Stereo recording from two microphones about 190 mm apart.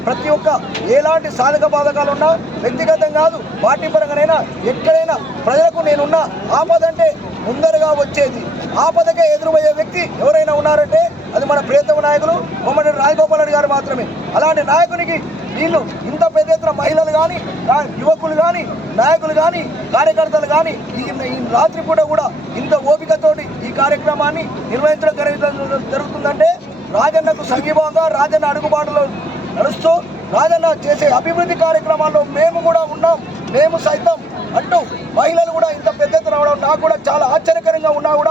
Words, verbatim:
ప్రతి ఒక్క ఎలాంటి సాధక బాధకాలు ఉన్నా వ్యక్తిగతం కాదు పార్టీ పరంగానైనా ఎక్కడైనా ప్రజలకు నేనున్నా ఆపదంటే ముందరగా వచ్చేది ఆపదకే ఎదురయ్యే వ్యక్తి ఎవరైనా ఉన్నారంటే అది మన ప్రియతమ నాయకులు కోమటిరెడ్డి రాజగోపాల్ రెడ్డి గారు మాత్రమే. అలాంటి నాయకునికి వీళ్ళు ఇంత పెద్ద ఎత్తున మహిళలు కానీ యువకులు కానీ నాయకులు కానీ కార్యకర్తలు కానీ ఈ రాత్రి పూట కూడా ఇంత ఓపికతోటి ఈ కార్యక్రమాన్ని నిర్వహించడం జరుగుతుందంటే రాజన్నకు సంఘీభావంగా రాజన్న అడుగుబాటులో నడుస్తూ రాజన్న చేసే అభివృద్ధి కార్యక్రమాల్లో మేము కూడా ఉన్నాం, మేము సైతం అంటూ మహిళలు కూడా ఇంత పెద్ద ఎత్తున రావడం నాకు కూడా చాలా ఆశ్చర్యకరంగా ఉన్నా కూడా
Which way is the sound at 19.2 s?
15° right (ahead or behind).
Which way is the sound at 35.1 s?
20° right (ahead or behind).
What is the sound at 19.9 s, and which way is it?
A man's voice, 15° right (ahead or behind).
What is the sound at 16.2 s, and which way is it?
A man's voice, 20° right (ahead or behind).